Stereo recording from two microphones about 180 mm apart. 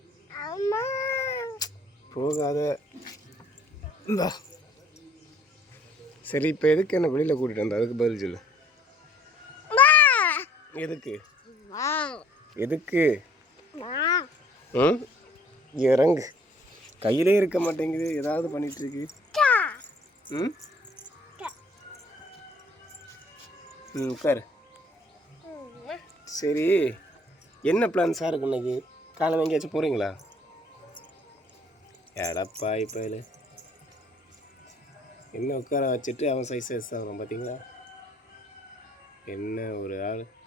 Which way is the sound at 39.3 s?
50° left (ahead or behind).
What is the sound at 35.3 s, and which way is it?
Speech, 55° left (ahead or behind).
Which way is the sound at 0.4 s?
20° left (ahead or behind).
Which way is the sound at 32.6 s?
40° left (ahead or behind).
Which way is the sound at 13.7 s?
25° left (ahead or behind).